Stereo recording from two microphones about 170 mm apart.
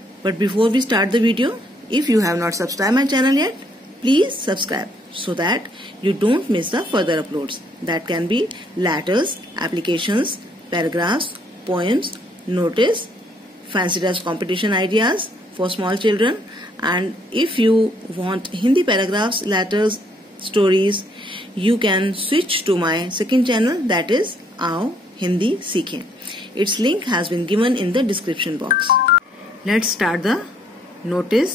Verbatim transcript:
But before we start the video, if you have not subscribed my channel yet, please subscribe so that you don't miss the further uploads. That can be letters, applications, paragraphs, poems, notice, fancy dress competition ideas for small children. And if you want Hindi paragraphs, letters, stories, you can switch to my second channel, that is Aao Hindi Seekhein. Its link has been given in the description box. Let's start the notice.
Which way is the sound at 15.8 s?
30° right (ahead or behind).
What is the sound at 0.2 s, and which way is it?
Speech, 25° right (ahead or behind).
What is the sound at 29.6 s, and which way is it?
A woman's voice, centre (ahead or behind).